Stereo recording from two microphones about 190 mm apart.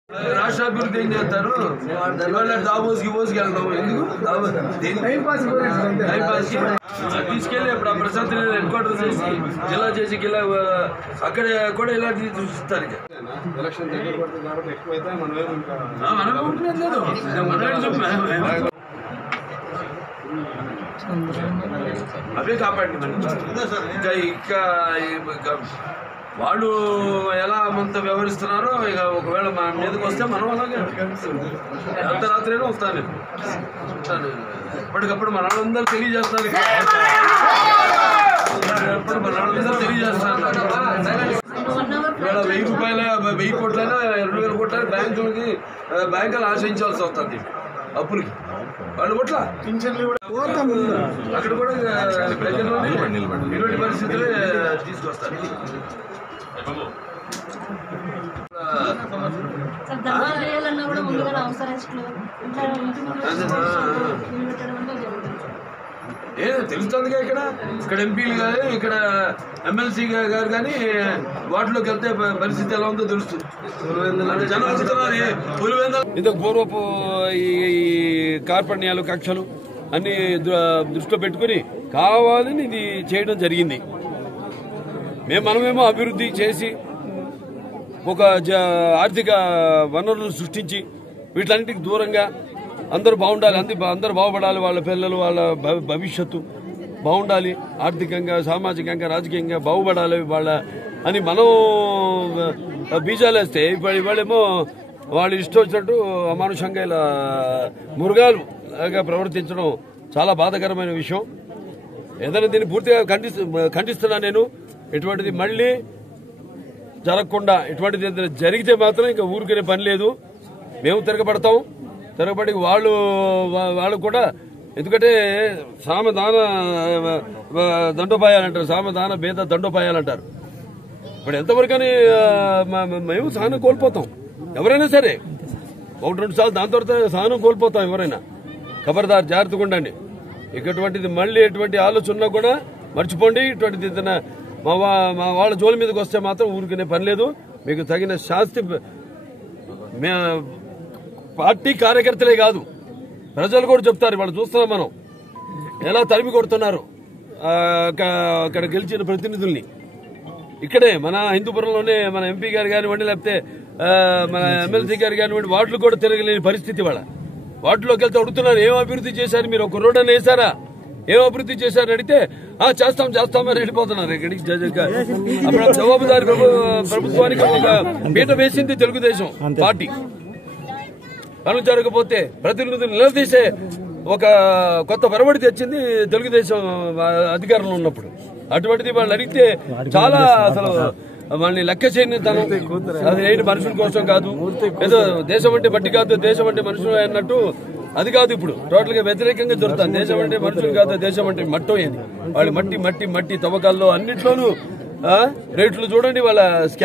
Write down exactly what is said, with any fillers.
రాష్ట్రాభివృద్ధి ఏం చేస్తారు? ఇవాళ దాబోస్కి బోస్కి వెళ్తాము. ఎందుకు తీసుకెళ్ళి ఇప్పుడు ఆ ప్రశాంత్ హెడ్ క్వార్టర్ చేసి జిల్లా చేసి జిల్లా అక్కడ కూడా ఇలా చూస్తారు. మనమే ఉంటున్నది లేదు, మనమే చెప్పు అవే కాపాడండి. ఇంకా ఇంకా వాళ్ళు ఎలా మనతో వ్యవహరిస్తున్నారో ఇక ఒకవేళ మా మీదకి వస్తే మనం అలాగే ఎంత రాత్రి అయినా వస్తాను వస్తాను ఎప్పటికప్పుడు మన వాళ్ళందరూ తెలియజేస్తారు ఎప్పుడు మన వాళ్ళందరూ తెలియజేస్తారు. ఇవాళ వెయ్యి రూపాయల వెయ్యి కోట్లైనా రెండు వేల కోట్లైనా బ్యాంకులకి బ్యాంకులు ఆశ్రయించాల్సి వస్తుంది అప్పులకి. వాళ్ళు కొట్ల అక్కడ కూడా ఇటువంటి పరిస్థితులే తీసుకొస్తారు. ఏ తెలుస్తుందిగా ఇక్కడ ఇక్కడ ఎంపీలు కానీ ఇక్కడ ఎమ్మెల్సీ గారు కానీ వాటిలోకి వెళ్తే పరిస్థితి ఎలా ఉందో తెలుస్తుంది. ఇంతకు పూర్వపు ఈ కార్పణ్యాలు కక్షలు అన్ని దృష్టిలో పెట్టుకుని కావాలని ఇది చేయడం జరిగింది. మేము మనమేమో అభివృద్ధి చేసి ఒక ఆర్థిక వనరులు సృష్టించి వీటన్నిటికి దూరంగా అందరూ బాగుండాలి, అంది అందరూ బాగుపడాలి, వాళ్ళ పిల్లలు వాళ్ళ భవిష్యత్తు బాగుండాలి, ఆర్థికంగా సామాజికంగా రాజకీయంగా బాగుపడాలి వాళ్ళ అని మనం బీజాలు వేస్తే ఇప్పుడు ఇవాళేమో వాళ్ళు ఇష్టం వచ్చినట్టు అమానుషంగా ఇలా మృగాలు లాగా ప్రవర్తించడం చాలా బాధాకరమైన విషయం. ఏదైనా దీన్ని పూర్తిగా ఖండిస్తు ఖండిస్తున్నా నేను. ఇటువంటిది మళ్ళీ జరగకుండా ఇటువంటిది ఏదైనా జరిగితే మాత్రం ఇంకా ఊరికే పని లేదు, మేము తిరగబడతాం. తిరగబడి వాళ్ళు వాళ్ళు కూడా ఎందుకంటే సామదాన దండోపాయాలంటారు, సామదాన భేద దండోపాయాలంటారు. ఇప్పుడు ఎంతవరకని మేము సహనం కోల్పోతాం ఎవరైనా సరే, ఒకటి రెండు సార్లు దాని తర్వాత సహనం కోల్పోతాం ఎవరైనా. ఖబర్దార్, జాగ్రత్తగా ఉండండి. ఇటువంటిది మళ్ళీ ఎటువంటి ఆలోచన కూడా మర్చిపోండి. ఇటువంటిది ఏదైనా మా మా వాళ్ళ జోలి మీదకి వస్తే మాత్రం ఊరికనే పని లేదు. మీకు తగిన శాస్తి పార్టీ కార్యకర్తలే కాదు ప్రజలు కూడా చెప్తారు. వాళ్ళు చూస్తున్నాం మనం ఎలా తరిమి కొడుతున్నారు అక్కడ గెలిచిన ప్రతినిధుల్ని. ఇక్కడే మన హిందూపురంలోనే మన ఎంపీ గారు కానివ్వండి, లేకపోతే మన ఎమ్మెల్సీ గారు కానివ్వండి, వాటిలో కూడా తిరగలేని పరిస్థితి. వాళ్ళ వాటిలోకి వెళ్తే అడుగుతున్నారు, ఏం అభివృద్ధి చేశారు మీరు, ఒక రోడ్ అని వేసారా, ఏం అభివృద్ధి చేశారని అడిగితే చేస్తాం చేస్తామని వెళ్ళిపోతున్నారు ఇక్కడికి. అప్పుడు జవాబుదారి ప్రభుత్వానికి ఒక పీట వేసింది తెలుగుదేశం పార్టీ. పనులు జరగకపోతే ప్రతినిధులు నిలదీసే ఒక కొత్త పరవడి తెచ్చింది తెలుగుదేశం అధికారంలో ఉన్నప్పుడు. అటువంటిది వాళ్ళు అడిగితే చాలా అసలు వాళ్ళని లెక్క చేయని తను, అది ఏంటి మనుషుల కోసం కాదు, ఏదో దేశం అంటే బట్టి కాదు దేశం అంటే మనుషులు అన్నట్టు అది కాదు. ఇప్పుడు టోటల్ గా వ్యతిరేకంగా జరుగుతుంది. దేశం అంటే మనుషులు కాదు, దేశం అంటే మట్టో ఏంది. వాళ్ళు మట్టి మట్టి మట్టి తవ్వకాల్లో అన్నిట్లోనూ రేట్లు చూడండి వాళ్ళ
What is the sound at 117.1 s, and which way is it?
A man's voice, 5° right (ahead or behind).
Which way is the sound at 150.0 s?
10° right (ahead or behind).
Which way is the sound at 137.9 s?
10° right (ahead or behind).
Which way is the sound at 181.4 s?
10° right (ahead or behind).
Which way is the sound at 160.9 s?
10° right (ahead or behind).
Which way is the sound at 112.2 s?
5° right (ahead or behind).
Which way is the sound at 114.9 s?
10° right (ahead or behind).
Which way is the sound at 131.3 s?
Centre (ahead or behind).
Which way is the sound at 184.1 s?
10° right (ahead or behind).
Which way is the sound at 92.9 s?
5° right (ahead or behind).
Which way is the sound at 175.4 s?
5° right (ahead or behind).